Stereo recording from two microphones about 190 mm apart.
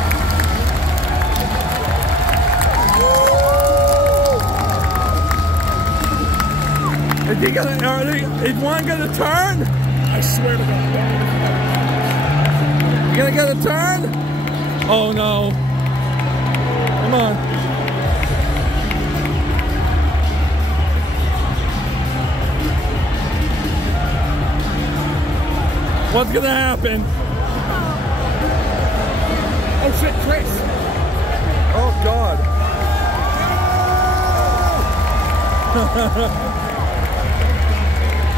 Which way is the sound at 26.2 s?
25° right (ahead or behind).